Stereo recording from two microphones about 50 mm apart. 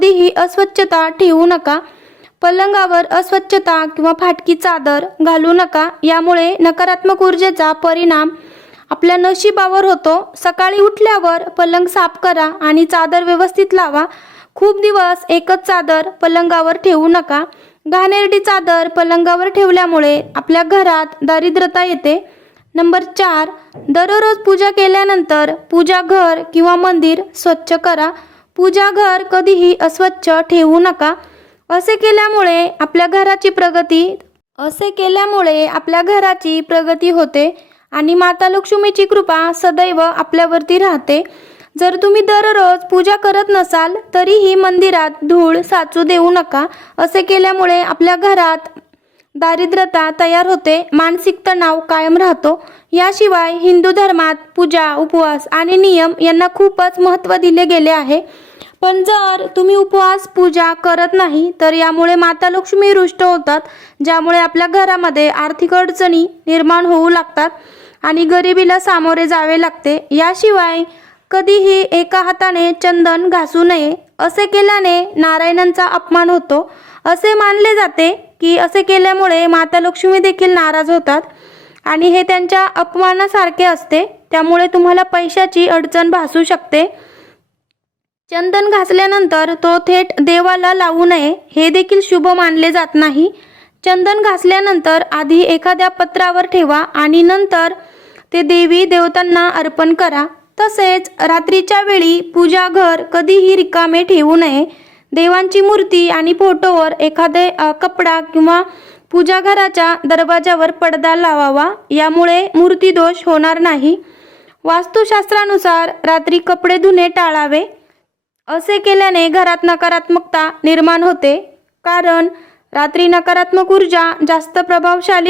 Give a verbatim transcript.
कोणतीही अस्वच्छता ठेवू नका. पलंगावर अस्वच्छता किंवा फाटकी चादर घालू नका. यामुळे नकारात्मक ऊर्जेचा परिणाम आपल्या नशिबावर होतो. सकाळी उठल्यावर पलंग साफ करा आणि चादर व्यवस्थित लावा. खूप दिवस एकच चादर पलंगावर ठेवू नका. घाणेरडी चादर पलंगावर ठेवल्यामुळे आपल्या घरात दारिद्र्यता येते. नंबर चार, दररोज पूजा केल्यानंतर पूजा घर किंवा मंदिर स्वच्छ करा. पूजा घर कधीही अस्वच्छ ठेवू नका. असे केल्यामुळे आपल्या घराची प्रगती असे केल्यामुळे आपल्या घराची प्रगती होते आणि माता लक्ष्मीची कृपा सदैव आपल्यावरती राहते. जर तुम्ही दररोज पूजा करत नसाल तरीही मंदिरात धूळ साचू देऊ नका. असे केल्यामुळे आपल्या घरात दारिद्र्यता तयार होते, मानसिक तणाव कायम राहतो. याशिवाय हिंदू धर्मात पूजा, उपवास आणि नियम यांना खूपच महत्त्व दिले गेले आहे. पण जर तुम्ही उपवास पूजा करत नाही तर यामुळे माता लक्ष्मी रुष्ट होतात, ज्यामुळे आपल्या घरामध्ये आर्थिक अडचणी निर्माण होऊ लागतात आणि गरिबीला सामोरे जावे लागते. याशिवाय कधीही एका हाताने चंदन घासू नये. असे केल्याने नारायणांचा अपमान होतो. असे मानले जाते की असे केल्यामुळे माता लक्ष्मी देखील नाराज होतात आणि हे त्यांच्या अपमानासारखे असते. त्यामुळे तुम्हाला पैशाची अडचण भासू शकते. चंदन घासल्यानंतर तो थेट देवाला लावू नये, हे देखील शुभ मानले जात नाही. चंदन घासल्यानंतर आधी एखाद्या पत्रावर ठेवा आणि नंतर ते देवी देवतांना अर्पण करा. तसेच रात्रीच्या वेळी पूजा घर कधीही रिकामे ठेवू नये. देवांची मूर्ती आणि फोटोवर एखादे कपडा किंवा पूजा घराच्या दरवाजावर पडदा लावावा. यामुळे मूर्ती दोष होणार नाही. वास्तुशास्त्रानुसार रात्री कपडे धुणे टाळावे. असे केल्याने घरात नकारात्मकता निर्माण होते, कारण रात्री नकारात्मक ऊर्जा जास्त प्रभावशाली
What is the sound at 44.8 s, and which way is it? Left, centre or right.
Speech, left.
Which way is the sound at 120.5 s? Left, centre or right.
Left.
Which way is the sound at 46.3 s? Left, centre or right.
Left.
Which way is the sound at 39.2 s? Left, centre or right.
Left.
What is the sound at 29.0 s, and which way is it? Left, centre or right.
A woman's voice, centre.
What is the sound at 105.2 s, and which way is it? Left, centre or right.
A woman's voice, centre.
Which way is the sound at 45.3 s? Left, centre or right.
Left.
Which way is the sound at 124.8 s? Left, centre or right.
Centre.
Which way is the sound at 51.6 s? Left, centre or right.
Left.